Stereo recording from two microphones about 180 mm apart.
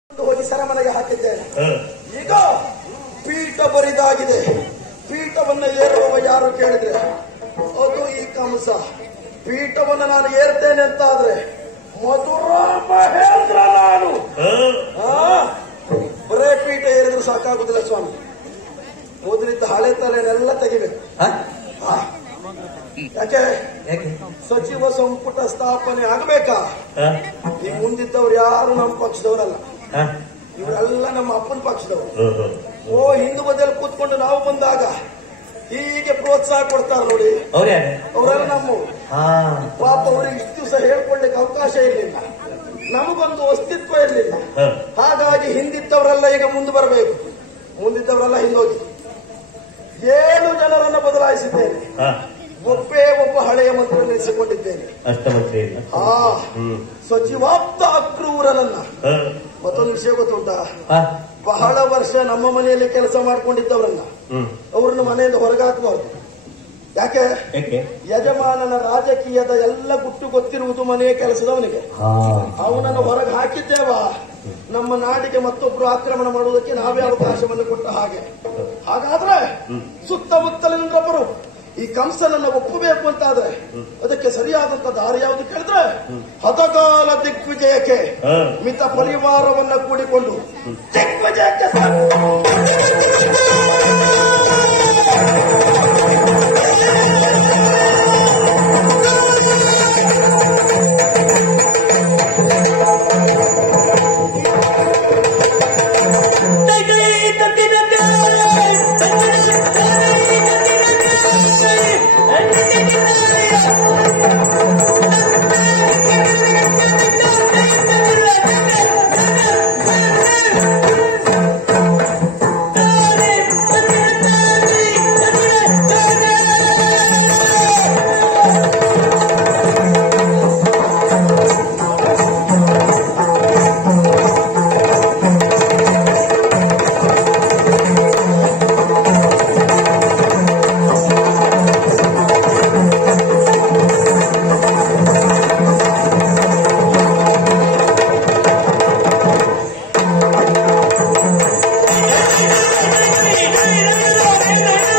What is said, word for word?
ಹೋಗಿ ಸರಮನೆಗೆ ಹಾಕಿದ್ದೇನೆ. ಈಗ ಪೀಠ ಬರಿದಾಗಿದೆ. ಪೀಠವನ್ನು ಏರುವವ ಯಾರು ಕೇಳಿದ್ರೆ ಅದು ಈ ಕಂಸ. ಪೀಠವನ್ನು ನಾನು ಏರ್ತೇನೆ ಅಂತ ಆದ್ರೆ ಮಧುರಾ ಮಹೇಂದ್ರ ನಾನು. ಬರೇ ಪೀಠ ಏರಿದ್ರು ಸಾಕಾಗುದಿಲ್ಲ ಸ್ವಾಮಿ. ಮೊದಲಿದ್ದ ಹಳೆ ತಲೆನೆಲ್ಲ ತೆಗಿಬೇಕು. ಯಾಕೆ ಸಚಿವ ಸಂಪುಟ ಸ್ಥಾಪನೆ ಆಗಬೇಕಾ? ಈ ಮುಂದಿದ್ದವ್ರು ಯಾರು ನಮ್ಮ ಪಕ್ಷದವರಲ್ಲ, ಇವರೆಲ್ಲ ನಮ್ಮ ಅಪ್ಪನ ಪಕ್ಷದವರು. ಓ ಹಿಂದೂ ಬದಿಯಲ್ಲಿ ಕೂತ್ಕೊಂಡು ನಾವು ಬಂದಾಗ ಹೀಗೆ ಪ್ರೋತ್ಸಾಹ ಕೊಡ್ತಾರೆ ನೋಡಿ, ಅವರೆಲ್ಲ ನಮ್ಮ ಪಾಪ. ಅವ್ರಿಗೆ ಇಷ್ಟು ದಿವಸ ಹೇಳ್ಕೊಳ್ಲಿಕ್ಕೆ ಅವಕಾಶ ಇರಲಿಲ್ಲ, ನಮಗೊಂದು ಅಸ್ತಿತ್ವ ಇರಲಿಲ್ಲ. ಹಾಗಾಗಿ ಹಿಂದಿದ್ದವರೆಲ್ಲ ಈಗ ಮುಂದೆ ಬರಬೇಕು, ಮುಂದಿದ್ದವರೆಲ್ಲ ಹಿಂದೋಗಿ. ಏಳು ಜನರನ್ನು ಬದಲಾಯಿಸಿದ್ದೇನೆ, ಒಬ್ಬೇ ಒಬ್ಬ ಹಳೆಯ ಮಂತ್ರಿ ನಿಲ್ಲಿಸಿಕೊಂಡಿದ್ದೇನೆ. ಹಾ, ಸಚಿವಾಪ್ತ ಅಕ್ರೂರನನ್ನ. ಮತ್ತೊಂದು ವಿಷಯ ಗೊತ್ತುಂಟಾ? ಬಹಳ ವರ್ಷ ನಮ್ಮ ಮನೆಯಲ್ಲಿ ಕೆಲಸ ಮಾಡ್ಕೊಂಡಿದ್ದವರನ್ನ ಅವ್ರನ್ನ ಮನೆಯಿಂದ ಹೊರಗಾಕಬಾರ್ದು. ಯಾಕೆ? ಯಜಮಾನನ ರಾಜಕೀಯದ ಎಲ್ಲ ಗುಟ್ಟು ಗೊತ್ತಿರುವುದು ಮನೆಯ ಕೆಲಸದವನಿಗೆ. ಅವನನ್ನು ಹೊರಗೆ ಹಾಕಿದ್ದೇವಾ ನಮ್ಮ ನಾಡಿಗೆ ಮತ್ತೊಬ್ರು ಆಕ್ರಮಣ ಮಾಡುವುದಕ್ಕೆ ನಾವೇ ಅವಕಾಶವನ್ನು ಕೊಟ್ಟ ಹಾಗೆ. ಹಾಗಾದ್ರೆ ಸುತ್ತಮುತ್ತಲಿನೊಬ್ಬರು ಈ ಕಂಸನನ್ನ ಒಪ್ಪಬೇಕು ಅಂತಾದ್ರೆ ಅದಕ್ಕೆ ಸರಿಯಾದಂತ ದಾರಿ ಯಾವುದು ಕೇಳಿದ್ರೆ ಹತಕಾಲ ದಿಗ್ವಿಜಯಕ್ಕೆ ಮಿತ ಪರಿವಾರವನ್ನ ಕೂಡಿಕೊಂಡು ದಿಗ್ವಿಜಯಕ್ಕೆ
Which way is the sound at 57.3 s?
45° left (ahead or behind).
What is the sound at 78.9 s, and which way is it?
A man's voice, 45° left (ahead or behind).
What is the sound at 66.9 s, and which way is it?
A man's voice, 40° left (ahead or behind).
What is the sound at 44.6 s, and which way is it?
A man's voice, 45° left (ahead or behind).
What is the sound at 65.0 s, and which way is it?
A man's voice, 45° left (ahead or behind).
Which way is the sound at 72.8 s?
45° left (ahead or behind).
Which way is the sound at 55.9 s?
45° left (ahead or behind).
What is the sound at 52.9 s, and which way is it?
A man's voice, 45° left (ahead or behind).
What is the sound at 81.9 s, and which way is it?
A man's voice, 45° left (ahead or behind).